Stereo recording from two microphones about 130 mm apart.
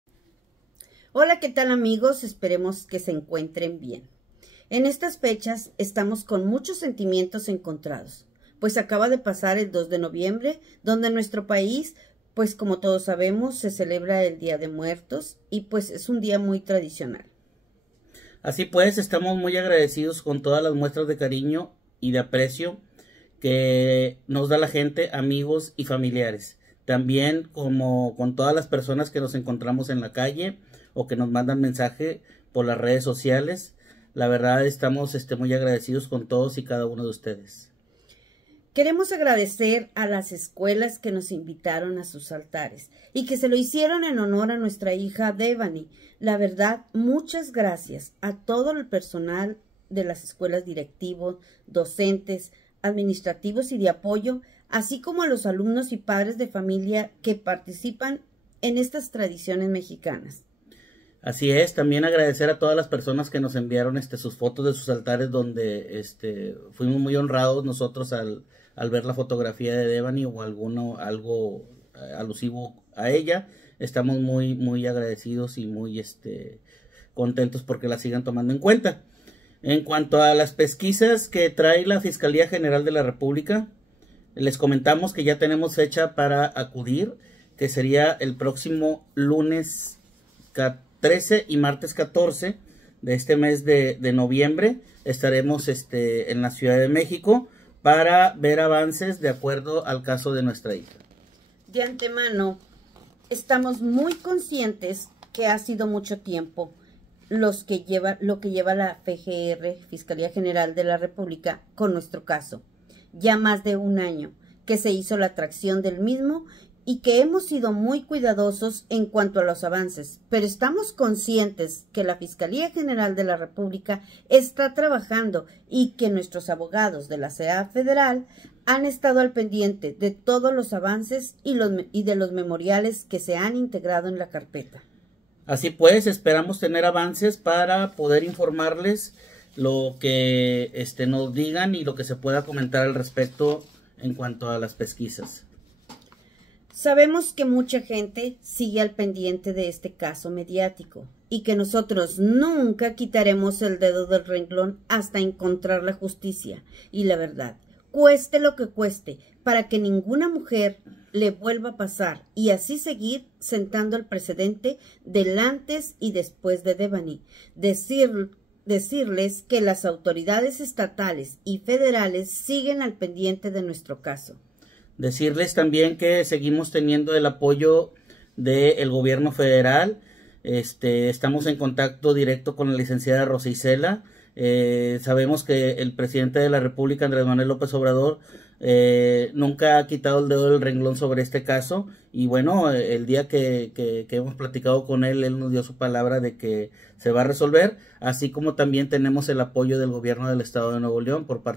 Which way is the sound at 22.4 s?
20° left (ahead or behind).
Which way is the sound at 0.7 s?
30° right (ahead or behind).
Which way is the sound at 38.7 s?
30° right (ahead or behind).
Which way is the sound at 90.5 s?
15° left (ahead or behind).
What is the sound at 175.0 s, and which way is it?
Speech, 15° left (ahead or behind).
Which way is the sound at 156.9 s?
35° right (ahead or behind).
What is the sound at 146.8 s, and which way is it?
A woman's voice, 30° right (ahead or behind).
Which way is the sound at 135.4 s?
15° left (ahead or behind).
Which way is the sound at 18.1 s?
15° left (ahead or behind).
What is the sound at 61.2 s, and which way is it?
Speech, 15° left (ahead or behind).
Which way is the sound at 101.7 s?
35° right (ahead or behind).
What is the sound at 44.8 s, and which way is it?
A woman's voice, 30° right (ahead or behind).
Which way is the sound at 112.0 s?
30° right (ahead or behind).